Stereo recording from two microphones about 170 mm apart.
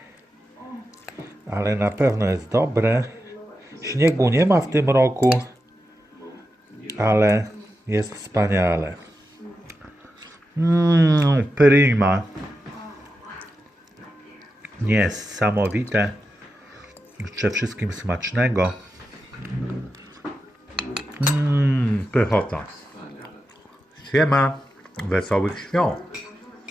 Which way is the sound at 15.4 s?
10° right (ahead or behind).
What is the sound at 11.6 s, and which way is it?
Speech, 5° right (ahead or behind).